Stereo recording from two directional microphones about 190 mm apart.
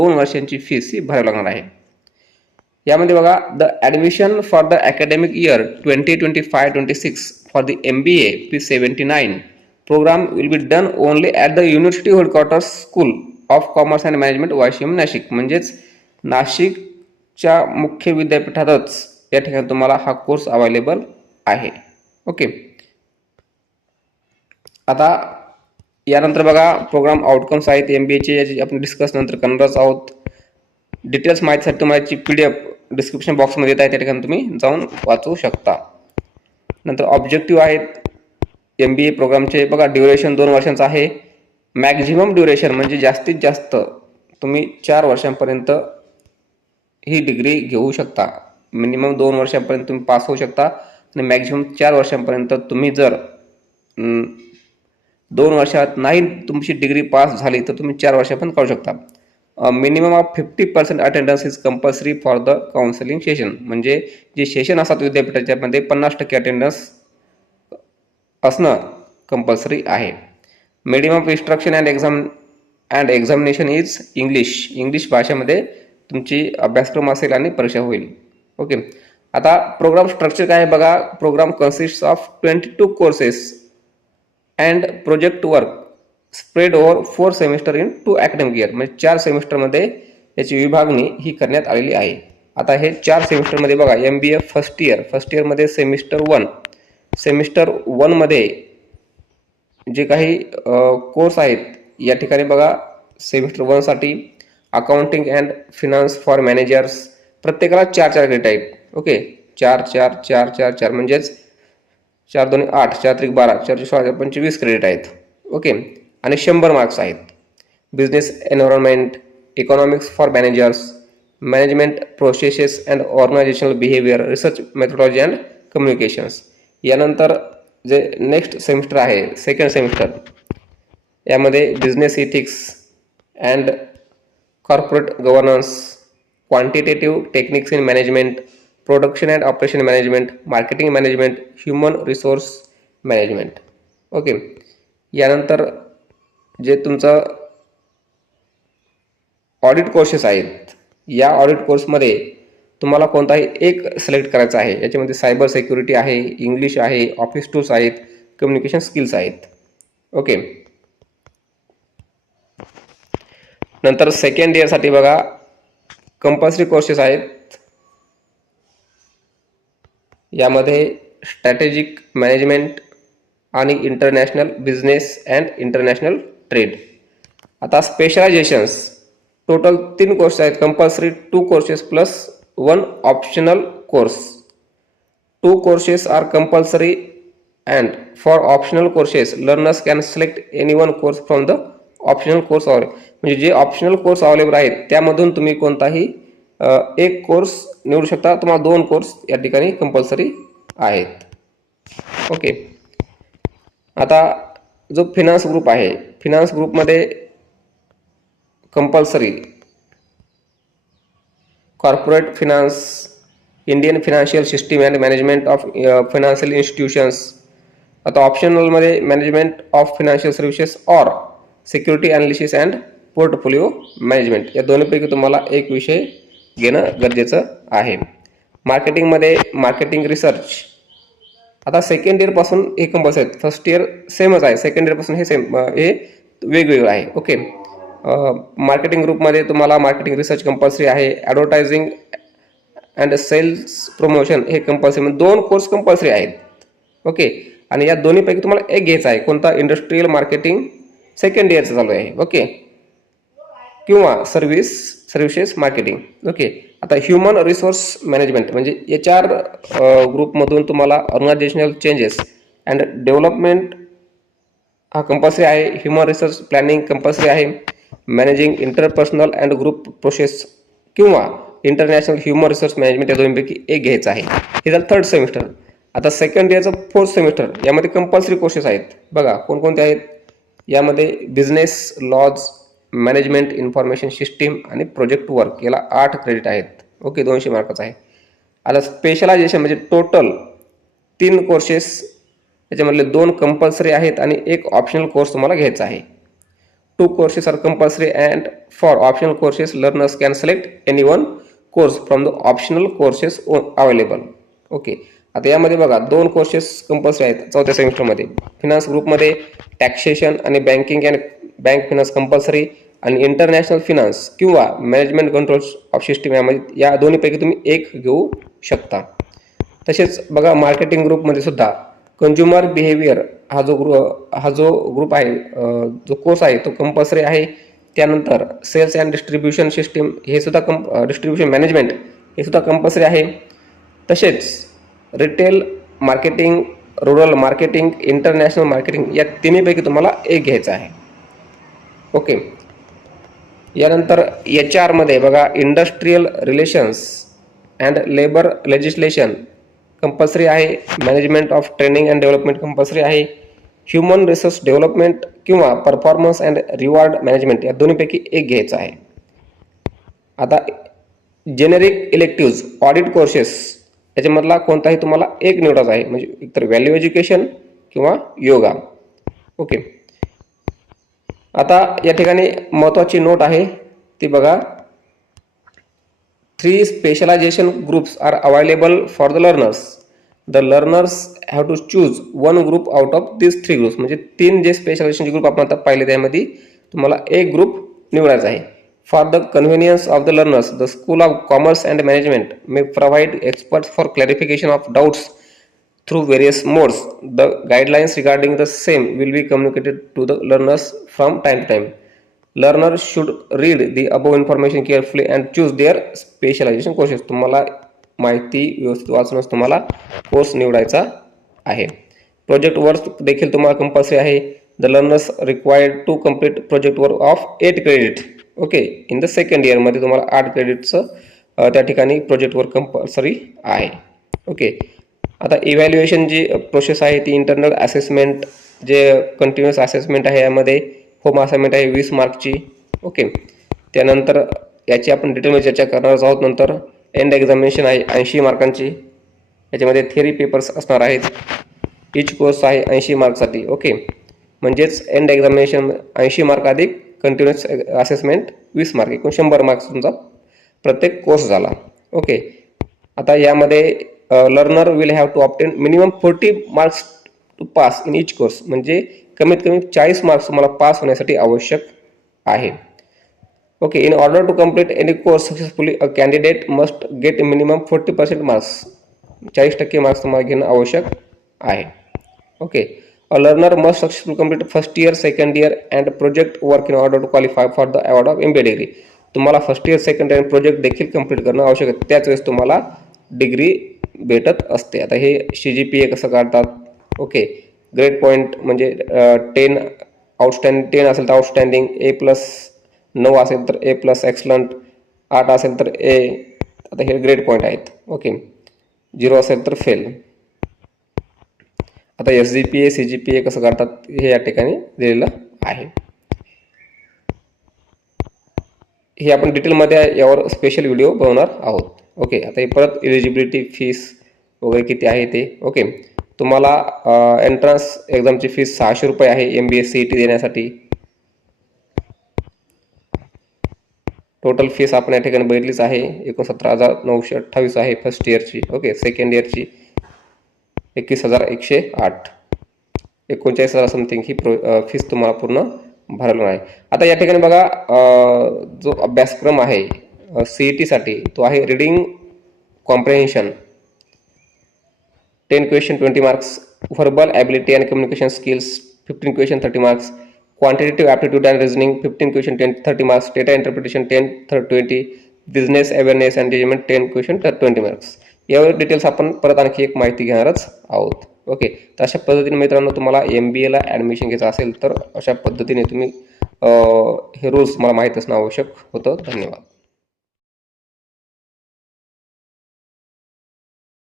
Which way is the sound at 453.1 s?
10° right (ahead or behind).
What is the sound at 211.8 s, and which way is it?
A man's voice, 15° right (ahead or behind).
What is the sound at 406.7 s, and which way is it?
Speech, 15° right (ahead or behind).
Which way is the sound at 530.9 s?
10° right (ahead or behind).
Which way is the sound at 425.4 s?
5° right (ahead or behind).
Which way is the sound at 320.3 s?
15° right (ahead or behind).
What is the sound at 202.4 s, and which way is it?
A man's voice, 5° right (ahead or behind).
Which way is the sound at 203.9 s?
10° right (ahead or behind).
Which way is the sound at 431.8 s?
50° right (ahead or behind).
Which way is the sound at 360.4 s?
15° right (ahead or behind).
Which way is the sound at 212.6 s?
5° right (ahead or behind).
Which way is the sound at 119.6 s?
15° right (ahead or behind).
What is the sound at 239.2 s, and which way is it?
Speech, 10° right (ahead or behind).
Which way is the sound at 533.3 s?
15° right (ahead or behind).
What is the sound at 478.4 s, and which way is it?
A man's voice, 10° right (ahead or behind).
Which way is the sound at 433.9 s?
5° right (ahead or behind).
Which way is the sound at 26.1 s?
10° right (ahead or behind).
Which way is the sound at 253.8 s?
10° right (ahead or behind).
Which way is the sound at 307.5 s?
10° right (ahead or behind).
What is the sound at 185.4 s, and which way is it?
A man's voice, 15° right (ahead or behind).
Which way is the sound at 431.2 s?
10° right (ahead or behind).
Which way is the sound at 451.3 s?
15° right (ahead or behind).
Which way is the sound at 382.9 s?
20° right (ahead or behind).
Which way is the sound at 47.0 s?
15° right (ahead or behind).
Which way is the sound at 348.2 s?
15° right (ahead or behind).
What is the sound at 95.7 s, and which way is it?
A man's voice, 10° right (ahead or behind).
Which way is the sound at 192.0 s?
10° right (ahead or behind).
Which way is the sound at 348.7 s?
5° right (ahead or behind).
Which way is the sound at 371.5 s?
10° right (ahead or behind).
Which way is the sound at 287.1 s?
Centre (ahead or behind).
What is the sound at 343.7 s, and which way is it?
Speech, 20° right (ahead or behind).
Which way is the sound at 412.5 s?
10° right (ahead or behind).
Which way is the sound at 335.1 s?
10° right (ahead or behind).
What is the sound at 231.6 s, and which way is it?
A man's voice, 15° right (ahead or behind).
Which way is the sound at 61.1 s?
5° right (ahead or behind).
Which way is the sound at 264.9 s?
10° right (ahead or behind).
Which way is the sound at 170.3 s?
15° right (ahead or behind).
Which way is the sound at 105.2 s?
5° right (ahead or behind).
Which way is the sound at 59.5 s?
15° right (ahead or behind).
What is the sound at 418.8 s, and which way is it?
Speech, 50° right (ahead or behind).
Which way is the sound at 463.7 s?
10° right (ahead or behind).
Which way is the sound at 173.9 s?
15° right (ahead or behind).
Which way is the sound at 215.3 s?
10° right (ahead or behind).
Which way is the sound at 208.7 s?
15° right (ahead or behind).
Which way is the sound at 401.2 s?
15° right (ahead or behind).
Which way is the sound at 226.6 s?
5° right (ahead or behind).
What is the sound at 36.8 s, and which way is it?
A man's voice, 10° right (ahead or behind).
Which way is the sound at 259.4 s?
10° right (ahead or behind).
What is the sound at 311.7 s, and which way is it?
A man's voice, 5° right (ahead or behind).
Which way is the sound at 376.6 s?
15° right (ahead or behind).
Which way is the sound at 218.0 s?
10° right (ahead or behind).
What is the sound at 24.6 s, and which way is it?
Clicking, 15° right (ahead or behind).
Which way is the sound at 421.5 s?
5° right (ahead or behind).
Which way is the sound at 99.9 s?
10° right (ahead or behind).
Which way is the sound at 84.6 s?
5° right (ahead or behind).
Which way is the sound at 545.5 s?
5° right (ahead or behind).